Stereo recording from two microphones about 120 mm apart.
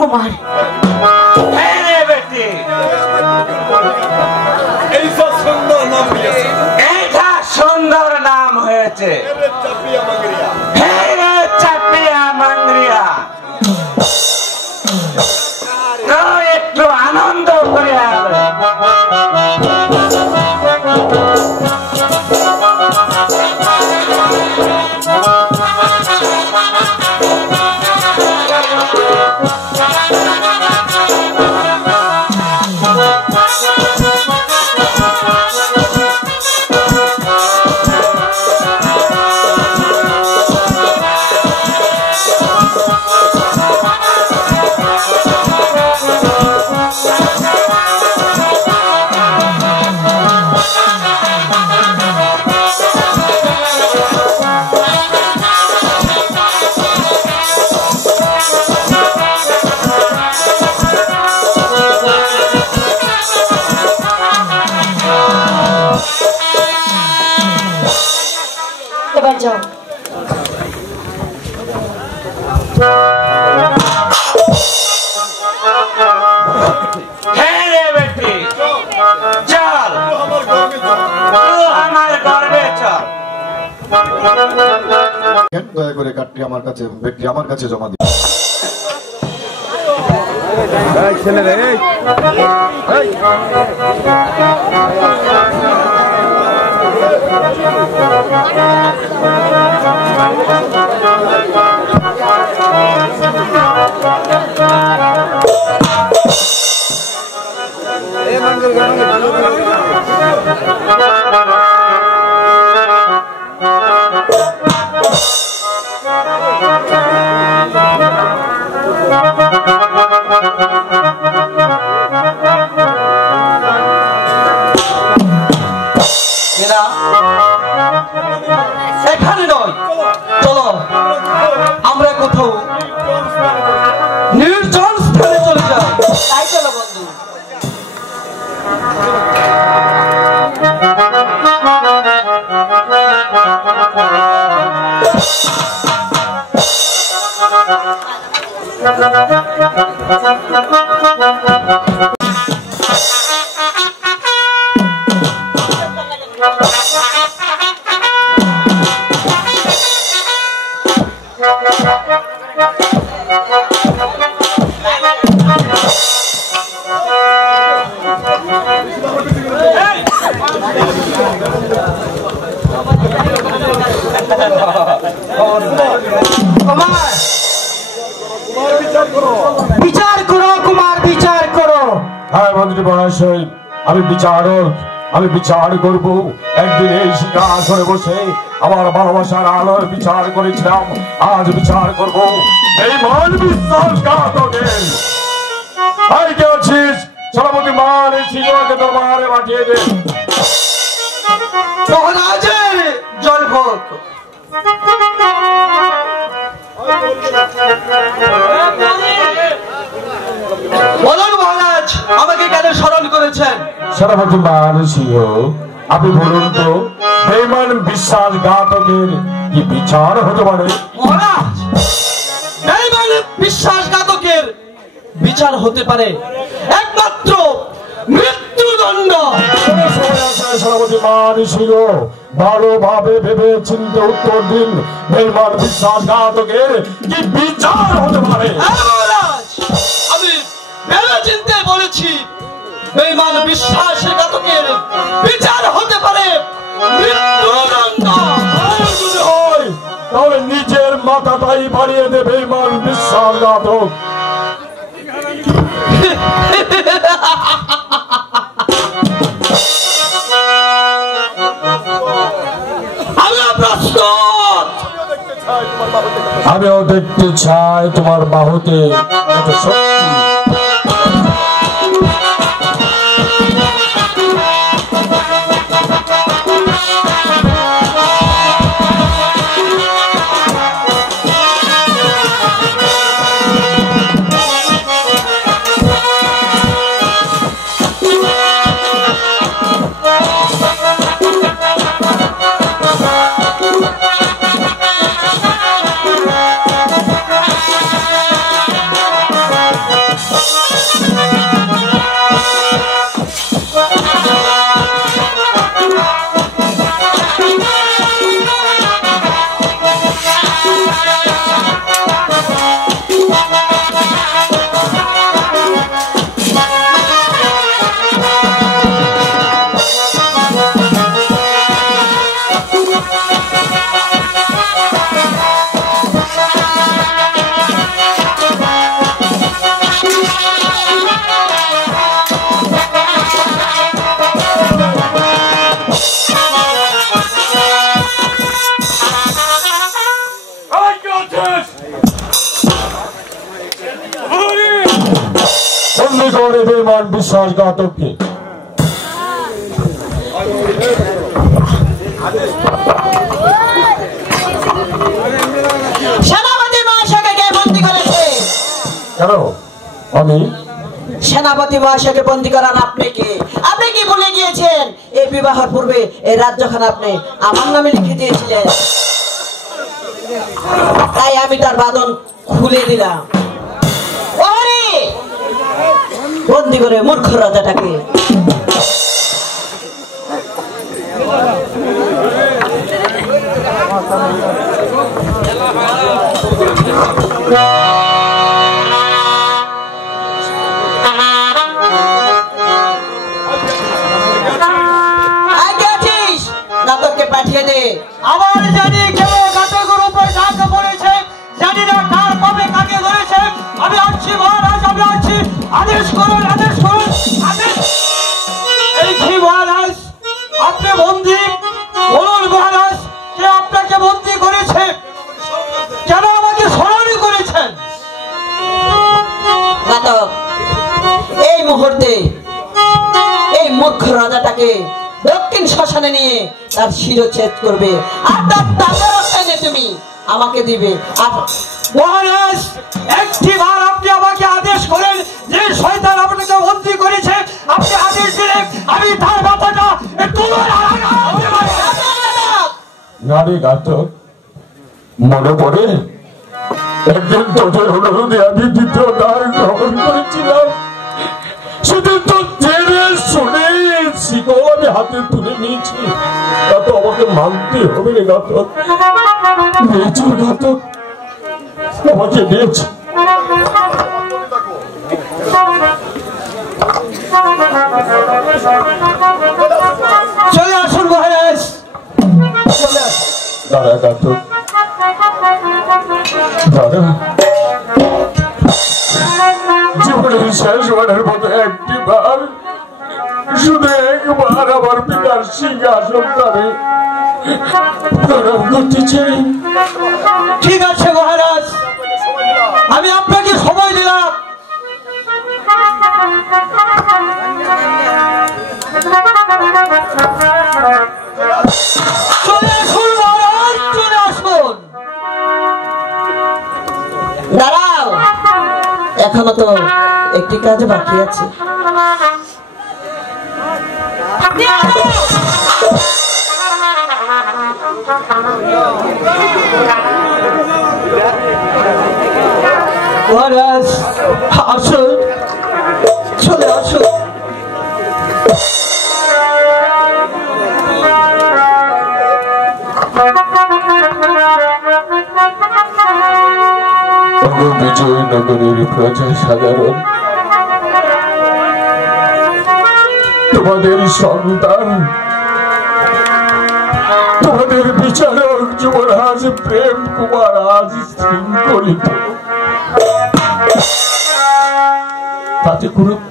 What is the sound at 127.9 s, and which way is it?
Accordion, 25° right (ahead or behind).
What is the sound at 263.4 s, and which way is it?
Music, 20° right (ahead or behind).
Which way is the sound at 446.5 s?
20° right (ahead or behind).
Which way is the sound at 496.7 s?
25° right (ahead or behind).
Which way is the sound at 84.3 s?
25° right (ahead or behind).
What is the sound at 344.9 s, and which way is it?
Music, 30° right (ahead or behind).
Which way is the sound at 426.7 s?
20° right (ahead or behind).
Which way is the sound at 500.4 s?
25° right (ahead or behind).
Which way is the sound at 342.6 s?
30° right (ahead or behind).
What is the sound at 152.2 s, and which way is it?
Music, 25° right (ahead or behind).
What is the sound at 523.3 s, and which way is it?
Speech, 20° right (ahead or behind).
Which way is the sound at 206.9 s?
25° right (ahead or behind).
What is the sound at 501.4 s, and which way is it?
Music, 20° right (ahead or behind).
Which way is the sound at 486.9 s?
25° right (ahead or behind).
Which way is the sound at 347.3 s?
20° right (ahead or behind).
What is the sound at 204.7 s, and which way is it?
Accordion, 25° right (ahead or behind).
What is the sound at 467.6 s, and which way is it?
Music, 35° right (ahead or behind).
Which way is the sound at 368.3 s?
25° right (ahead or behind).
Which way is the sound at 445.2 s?
20° right (ahead or behind).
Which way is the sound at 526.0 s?
20° right (ahead or behind).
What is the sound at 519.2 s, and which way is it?
Speech, 25° right (ahead or behind).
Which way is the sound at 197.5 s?
25° right (ahead or behind).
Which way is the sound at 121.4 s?
20° right (ahead or behind).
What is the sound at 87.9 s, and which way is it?
Music, 25° right (ahead or behind).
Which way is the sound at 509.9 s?
20° right (ahead or behind).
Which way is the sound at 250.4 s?
25° right (ahead or behind).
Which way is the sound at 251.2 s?
30° right (ahead or behind).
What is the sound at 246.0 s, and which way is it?
Accordion, 25° right (ahead or behind).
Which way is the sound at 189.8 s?
25° right (ahead or behind).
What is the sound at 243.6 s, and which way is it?
Music, 30° right (ahead or behind).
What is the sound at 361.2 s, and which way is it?
Speech, 20° right (ahead or behind).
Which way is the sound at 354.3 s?
15° right (ahead or behind).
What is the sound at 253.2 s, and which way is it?
Speech, 30° right (ahead or behind).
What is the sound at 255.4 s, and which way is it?
Music, 25° right (ahead or behind).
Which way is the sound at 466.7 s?
20° right (ahead or behind).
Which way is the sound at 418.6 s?
60° right (ahead or behind).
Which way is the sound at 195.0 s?
Centre (ahead or behind).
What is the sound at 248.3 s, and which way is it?
Music, 25° right (ahead or behind).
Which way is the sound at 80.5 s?
80° right.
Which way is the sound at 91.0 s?
30° right (ahead or behind).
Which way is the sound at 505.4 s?
25° right (ahead or behind).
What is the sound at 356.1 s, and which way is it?
Music, 25° right (ahead or behind).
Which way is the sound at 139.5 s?
25° right (ahead or behind).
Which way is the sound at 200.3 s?
30° right (ahead or behind).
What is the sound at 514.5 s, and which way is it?
Music, 20° right (ahead or behind).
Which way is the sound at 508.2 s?
30° right (ahead or behind).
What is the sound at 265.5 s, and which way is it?
Music, 25° right (ahead or behind).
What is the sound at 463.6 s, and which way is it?
Music, 20° right (ahead or behind).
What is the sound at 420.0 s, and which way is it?
Music, 20° right (ahead or behind).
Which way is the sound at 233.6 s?
30° right (ahead or behind).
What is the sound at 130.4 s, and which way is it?
Music, 20° right (ahead or behind).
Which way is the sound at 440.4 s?
20° right (ahead or behind).